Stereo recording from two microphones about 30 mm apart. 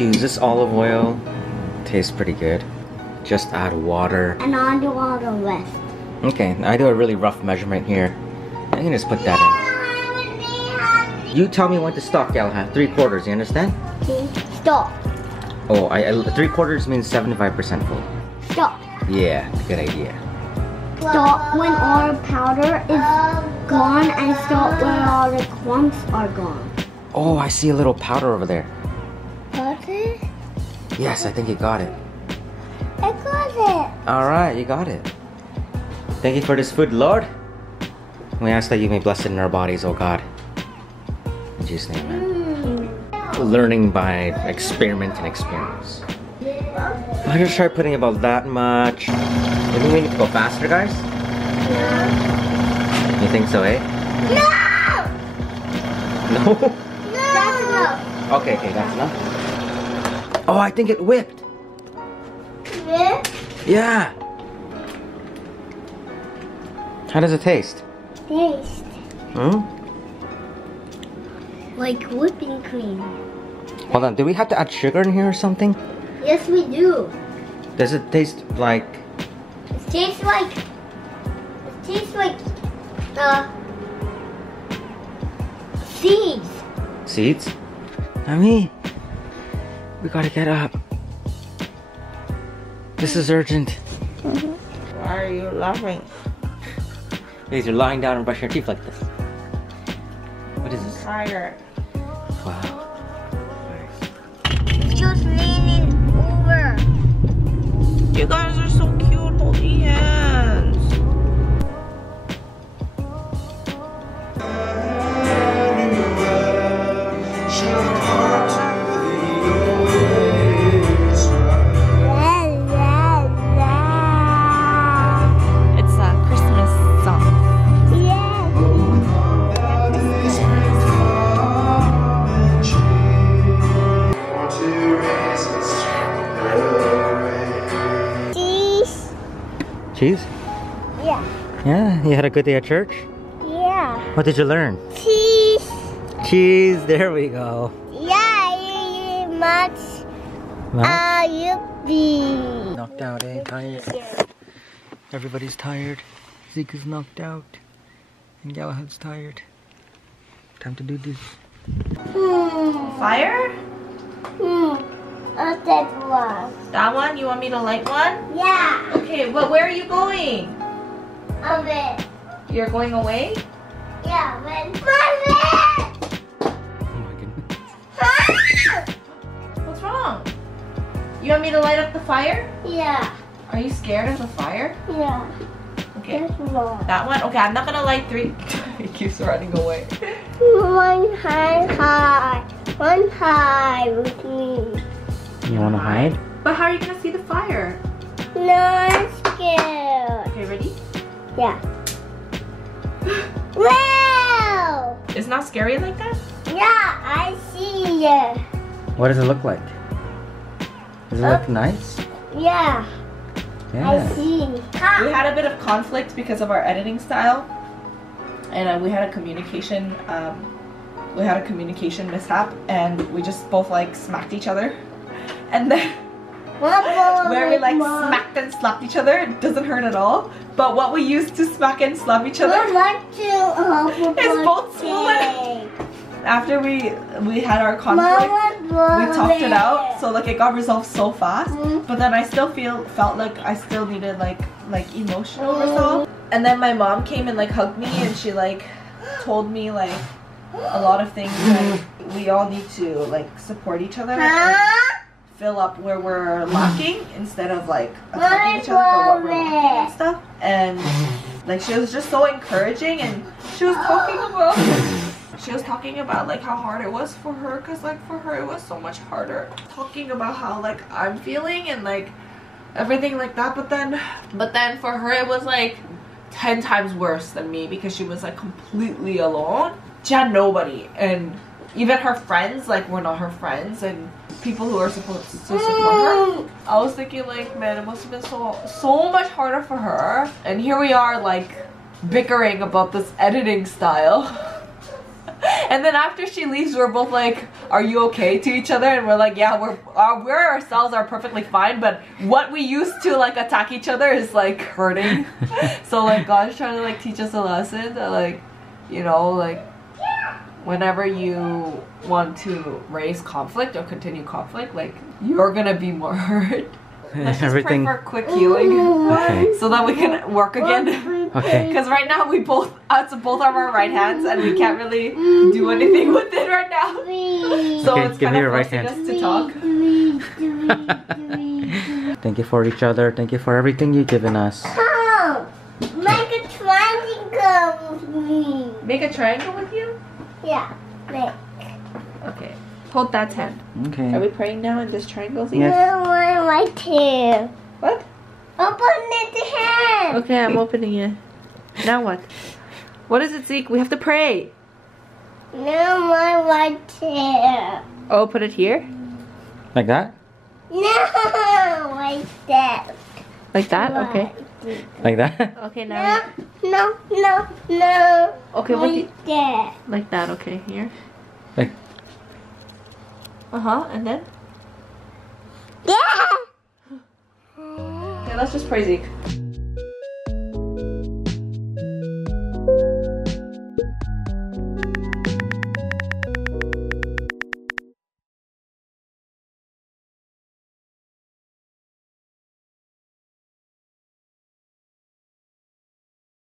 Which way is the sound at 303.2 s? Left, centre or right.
Centre.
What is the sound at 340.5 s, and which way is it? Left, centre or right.
A child's voice, centre.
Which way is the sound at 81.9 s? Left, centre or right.
Centre.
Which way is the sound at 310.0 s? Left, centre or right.
Centre.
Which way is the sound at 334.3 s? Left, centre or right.
Centre.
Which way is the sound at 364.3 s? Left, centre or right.
Centre.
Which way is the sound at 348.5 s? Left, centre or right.
Right.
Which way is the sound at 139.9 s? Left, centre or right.
Centre.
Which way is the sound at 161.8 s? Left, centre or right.
Centre.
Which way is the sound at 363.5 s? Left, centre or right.
Right.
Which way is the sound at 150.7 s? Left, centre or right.
Centre.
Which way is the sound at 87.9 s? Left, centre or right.
Left.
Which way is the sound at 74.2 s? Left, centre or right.
Centre.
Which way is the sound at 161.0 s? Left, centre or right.
Centre.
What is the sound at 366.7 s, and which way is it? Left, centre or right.
A child's voice, centre.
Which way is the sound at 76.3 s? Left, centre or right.
Left.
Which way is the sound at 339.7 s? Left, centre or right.
Right.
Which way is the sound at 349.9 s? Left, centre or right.
Centre.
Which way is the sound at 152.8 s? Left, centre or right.
Centre.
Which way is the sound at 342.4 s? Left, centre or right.
Right.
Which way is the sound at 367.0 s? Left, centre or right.
Centre.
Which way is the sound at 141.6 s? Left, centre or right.
Centre.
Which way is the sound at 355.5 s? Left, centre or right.
Centre.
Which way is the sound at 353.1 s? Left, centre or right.
Right.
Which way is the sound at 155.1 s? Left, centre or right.
Right.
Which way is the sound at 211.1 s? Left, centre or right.
Centre.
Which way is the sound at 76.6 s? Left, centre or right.
Centre.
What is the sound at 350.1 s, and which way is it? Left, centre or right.
A woman's voice, right.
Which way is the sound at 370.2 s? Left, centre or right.
Centre.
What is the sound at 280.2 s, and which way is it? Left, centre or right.
A woman's voice, centre.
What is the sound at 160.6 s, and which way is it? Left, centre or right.
Speech, centre.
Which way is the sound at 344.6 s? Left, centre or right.
Right.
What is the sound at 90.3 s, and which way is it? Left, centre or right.
Speech, left.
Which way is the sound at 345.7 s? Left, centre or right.
Centre.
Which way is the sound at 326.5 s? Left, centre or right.
Centre.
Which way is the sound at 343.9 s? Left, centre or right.
Centre.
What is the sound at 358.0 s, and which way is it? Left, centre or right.
A woman's voice, right.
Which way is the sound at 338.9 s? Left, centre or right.
Right.